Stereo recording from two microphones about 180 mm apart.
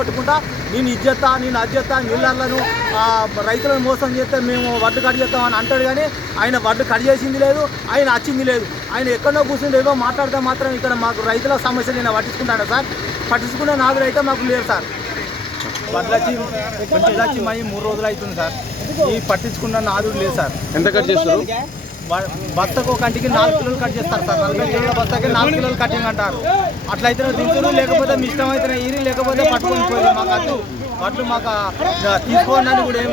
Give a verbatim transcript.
పట్టుకుంటా నేను ఇజ్జత నేను అజ్జత మిల్లర్లను రైతులను మోసం చేస్తే మేము వడ్డు కట్ చేస్తామని అంటాడు. కానీ ఆయన వడ్డు కట్ చేసింది లేదు, ఆయన వచ్చింది లేదు. ఆయన ఎక్కడో కూర్చుంటే ఏవో మాట్లాడితే మాత్రం ఇక్కడ మాకు రైతుల సమస్యలు నేను పట్టించుకుంటాను సార్. పట్టించుకునే నాదులు అయితే మాకు లేదు సార్. వడ్లచ్చి వడ్లచ్చి మై మూడు రోజులు అవుతుంది సార్. ఈ పట్టించుకున్న నాదుడు లేదు సార్. ఎంత కట్ చేస్తారు? బస్తకు ఒక కంటికి నాలుగు కిలోలు కట్ చేస్తారు సార్. నలభై కిలోల బస్తకి నాలుగు కిలోలు కటింగ్ అంటారు. అట్లయితే దించులు, లేకపోతే మీ ఇష్టం అయితే ఈరి, లేకపోతే పట్టుకొని పోయి మాకు వద్దు వడ్లు మాకు తీసుకోండి కూడా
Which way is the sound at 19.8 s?
5° right (ahead or behind).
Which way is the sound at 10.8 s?
Centre (ahead or behind).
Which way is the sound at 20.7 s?
20° left (ahead or behind).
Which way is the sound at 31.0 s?
Centre (ahead or behind).